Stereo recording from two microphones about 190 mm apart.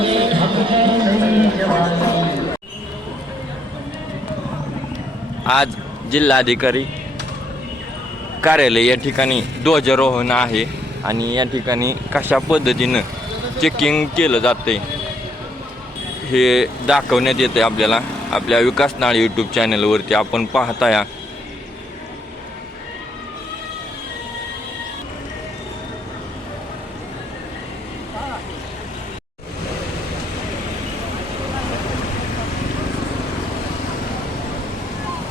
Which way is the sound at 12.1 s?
5° right (ahead or behind).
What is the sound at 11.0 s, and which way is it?
Speech, 20° right (ahead or behind).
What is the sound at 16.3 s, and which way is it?
Speech, centre (ahead or behind).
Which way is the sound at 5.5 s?
5° left (ahead or behind).